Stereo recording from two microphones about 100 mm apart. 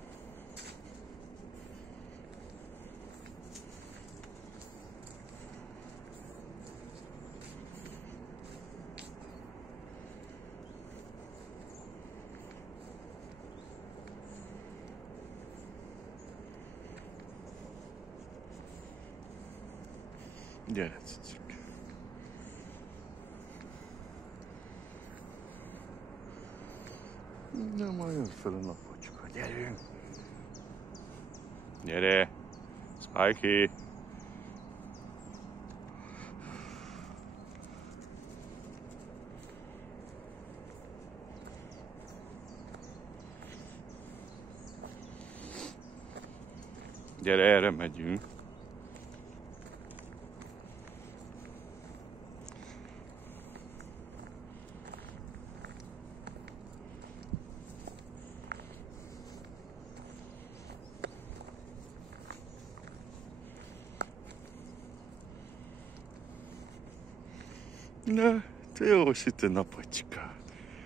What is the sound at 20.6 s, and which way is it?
Speech, 10° left (ahead or behind).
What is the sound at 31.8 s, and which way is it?
Speech, 15° left (ahead or behind).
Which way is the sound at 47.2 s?
15° left (ahead or behind).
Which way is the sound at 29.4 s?
20° left (ahead or behind).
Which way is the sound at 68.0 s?
Centre (ahead or behind).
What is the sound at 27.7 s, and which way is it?
Speech, centre (ahead or behind).